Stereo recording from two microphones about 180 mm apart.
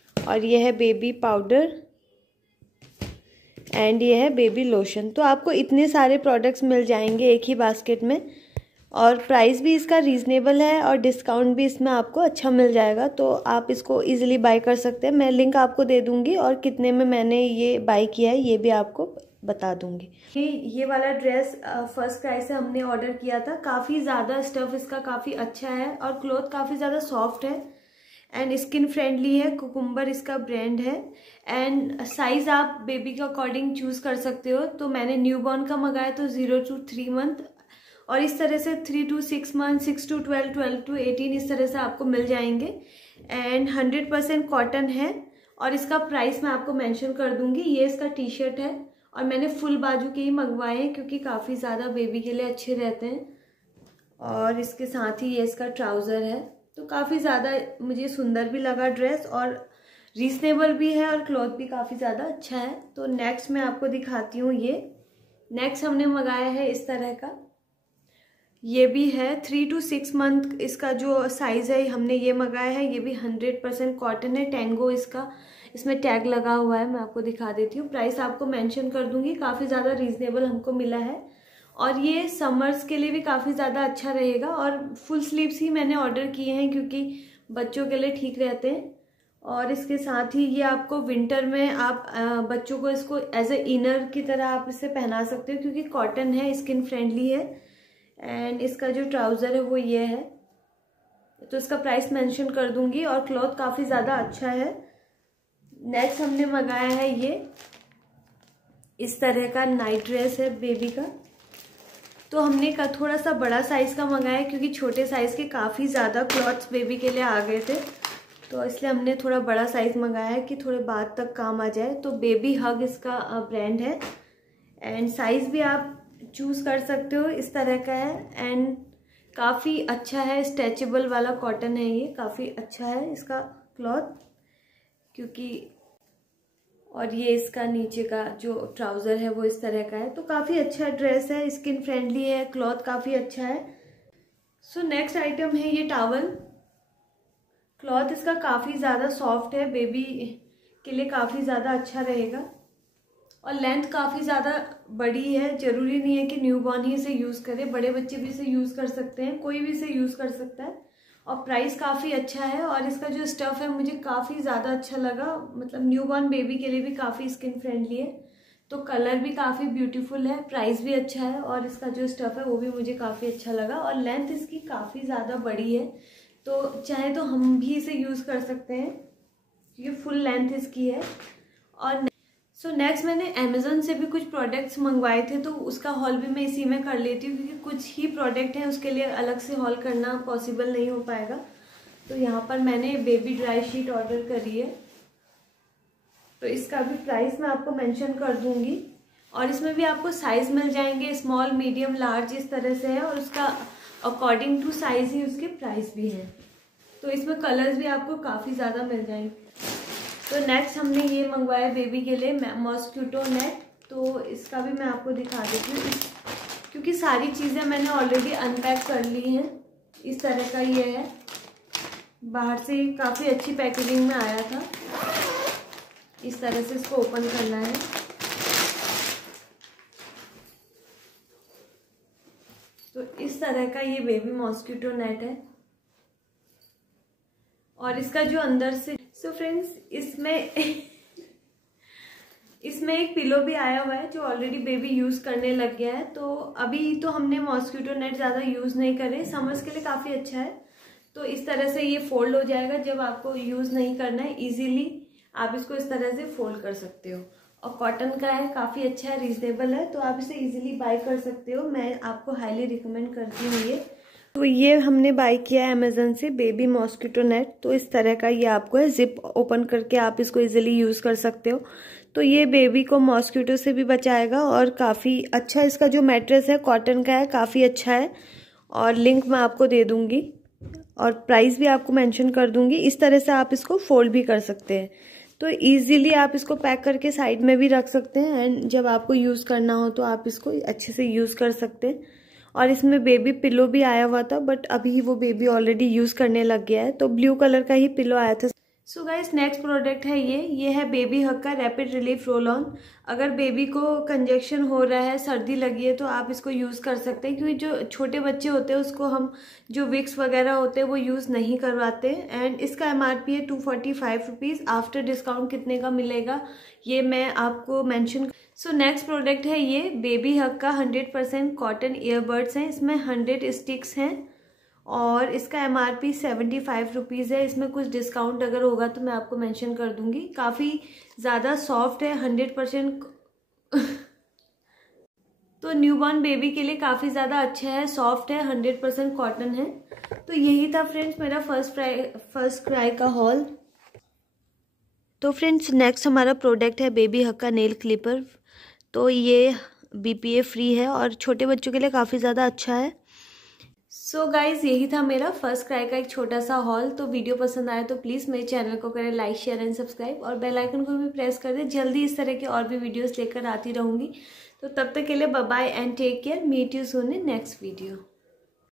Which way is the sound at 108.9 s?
10° left (ahead or behind).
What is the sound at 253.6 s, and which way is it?
A woman's voice, centre (ahead or behind).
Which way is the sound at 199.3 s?
Centre (ahead or behind).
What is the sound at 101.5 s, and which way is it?
A woman's voice, 10° left (ahead or behind).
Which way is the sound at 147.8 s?
10° left (ahead or behind).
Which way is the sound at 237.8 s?
5° left (ahead or behind).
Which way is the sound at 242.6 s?
10° left (ahead or behind).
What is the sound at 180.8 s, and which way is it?
A woman's voice, centre (ahead or behind).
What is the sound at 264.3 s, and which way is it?
A woman's voice, 10° right (ahead or behind).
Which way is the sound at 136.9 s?
10° left (ahead or behind).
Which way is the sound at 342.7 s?
30° right (ahead or behind).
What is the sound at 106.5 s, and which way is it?
A woman's voice, 5° left (ahead or behind).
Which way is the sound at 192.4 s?
Centre (ahead or behind).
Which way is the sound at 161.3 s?
5° left (ahead or behind).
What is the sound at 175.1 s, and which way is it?
A woman's voice, centre (ahead or behind).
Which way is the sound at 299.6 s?
5° left (ahead or behind).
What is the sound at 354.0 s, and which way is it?
A woman's voice, centre (ahead or behind).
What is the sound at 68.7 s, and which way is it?
A woman's voice, centre (ahead or behind).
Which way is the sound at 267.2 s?
10° right (ahead or behind).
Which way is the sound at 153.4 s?
Centre (ahead or behind).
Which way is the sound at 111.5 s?
15° right (ahead or behind).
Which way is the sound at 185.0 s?
5° right (ahead or behind).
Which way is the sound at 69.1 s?
Centre (ahead or behind).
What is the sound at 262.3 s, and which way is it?
A woman's voice, 5° right (ahead or behind).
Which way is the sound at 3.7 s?
10° right (ahead or behind).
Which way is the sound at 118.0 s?
20° left (ahead or behind).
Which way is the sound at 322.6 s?
5° right (ahead or behind).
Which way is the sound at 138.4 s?
10° left (ahead or behind).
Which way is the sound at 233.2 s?
5° left (ahead or behind).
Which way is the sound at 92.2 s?
Centre (ahead or behind).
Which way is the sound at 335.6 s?
5° right (ahead or behind).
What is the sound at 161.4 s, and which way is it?
A woman's voice, centre (ahead or behind).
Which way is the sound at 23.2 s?
10° left (ahead or behind).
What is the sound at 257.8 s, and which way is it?
A woman's voice, 10° right (ahead or behind).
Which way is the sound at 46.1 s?
Centre (ahead or behind).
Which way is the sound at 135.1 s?
5° left (ahead or behind).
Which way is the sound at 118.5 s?
Centre (ahead or behind).